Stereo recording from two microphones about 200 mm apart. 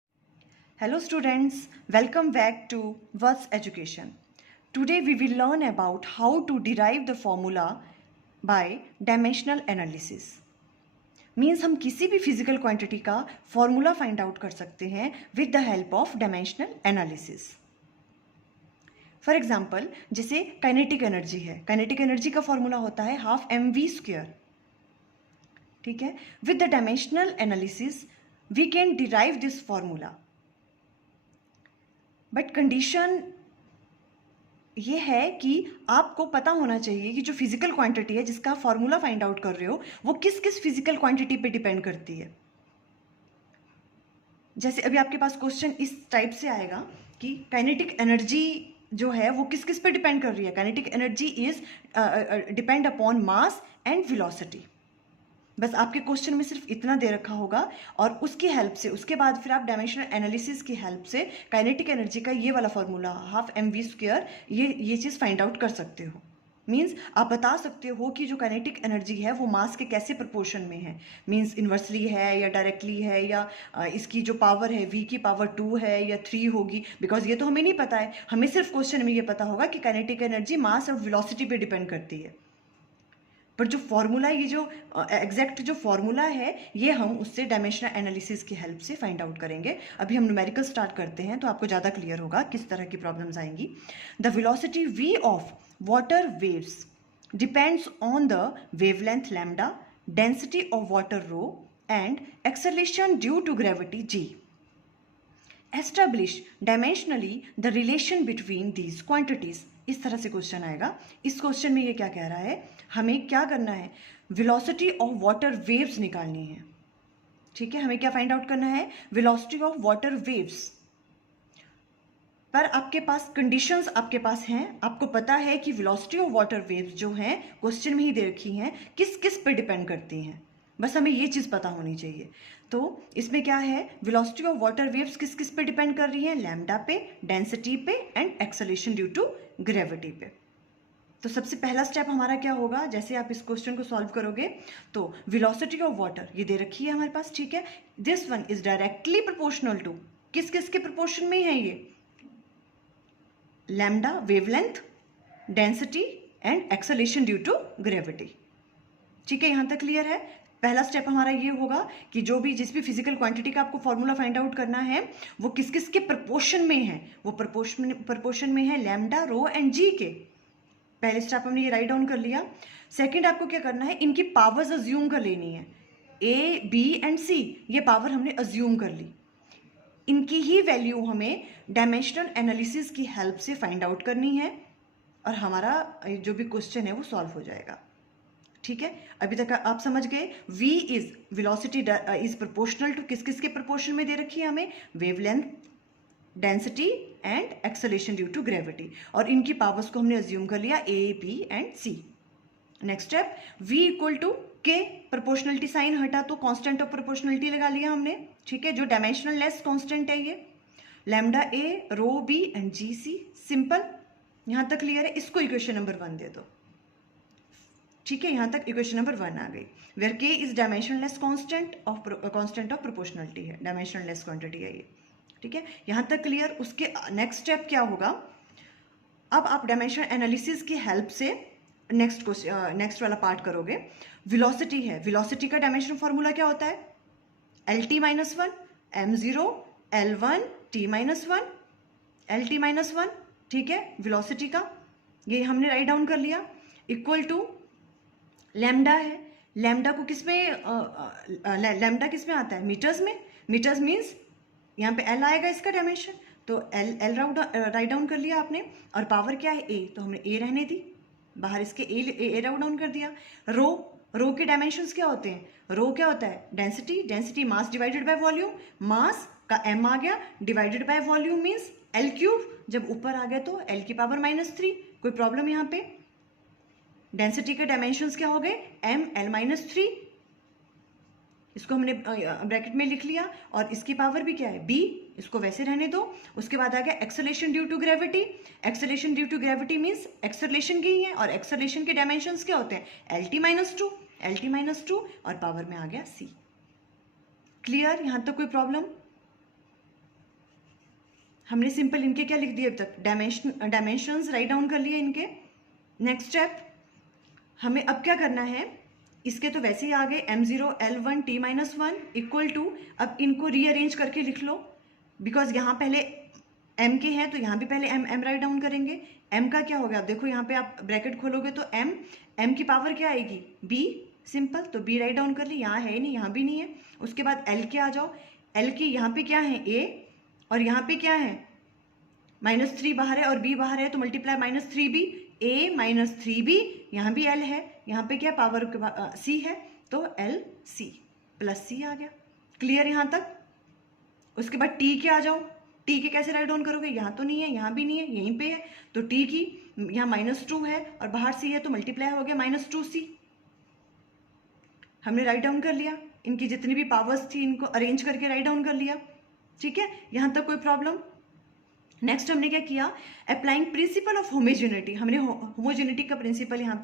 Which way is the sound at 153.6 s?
55° right (ahead or behind).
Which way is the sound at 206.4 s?
60° right (ahead or behind).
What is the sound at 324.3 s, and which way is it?
Speech, 60° right (ahead or behind).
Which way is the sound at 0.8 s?
60° right (ahead or behind).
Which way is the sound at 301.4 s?
60° right (ahead or behind).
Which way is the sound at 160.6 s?
55° right (ahead or behind).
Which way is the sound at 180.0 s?
60° right (ahead or behind).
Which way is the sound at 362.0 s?
60° right (ahead or behind).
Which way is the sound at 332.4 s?
60° right (ahead or behind).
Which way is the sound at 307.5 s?
60° right (ahead or behind).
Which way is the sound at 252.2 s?
55° right (ahead or behind).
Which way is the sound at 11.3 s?
55° right (ahead or behind).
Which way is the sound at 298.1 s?
60° right (ahead or behind).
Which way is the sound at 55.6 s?
55° right (ahead or behind).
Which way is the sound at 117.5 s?
55° right (ahead or behind).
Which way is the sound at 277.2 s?
60° right (ahead or behind).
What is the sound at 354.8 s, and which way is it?
A woman's voice, 60° right (ahead or behind).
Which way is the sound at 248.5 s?
60° right (ahead or behind).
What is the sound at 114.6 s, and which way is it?
A woman's voice, 55° right (ahead or behind).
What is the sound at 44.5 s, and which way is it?
A woman's voice, 55° right (ahead or behind).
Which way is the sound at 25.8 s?
55° right (ahead or behind).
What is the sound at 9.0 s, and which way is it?
A woman's voice, 55° right (ahead or behind).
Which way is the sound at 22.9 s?
55° right (ahead or behind).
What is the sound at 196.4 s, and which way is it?
Speech, 55° right (ahead or behind).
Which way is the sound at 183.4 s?
55° right (ahead or behind).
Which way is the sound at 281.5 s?
60° right (ahead or behind).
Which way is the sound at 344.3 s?
60° right (ahead or behind).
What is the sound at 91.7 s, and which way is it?
A woman's voice, 60° right (ahead or behind).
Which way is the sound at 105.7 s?
55° right (ahead or behind).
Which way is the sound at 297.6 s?
60° right (ahead or behind).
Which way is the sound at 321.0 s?
60° right (ahead or behind).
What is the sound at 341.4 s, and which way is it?
Speech, 55° right (ahead or behind).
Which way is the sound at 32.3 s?
55° right (ahead or behind).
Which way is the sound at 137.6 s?
55° right (ahead or behind).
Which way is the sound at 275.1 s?
55° right (ahead or behind).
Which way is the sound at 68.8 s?
55° right (ahead or behind).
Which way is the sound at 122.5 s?
55° right (ahead or behind).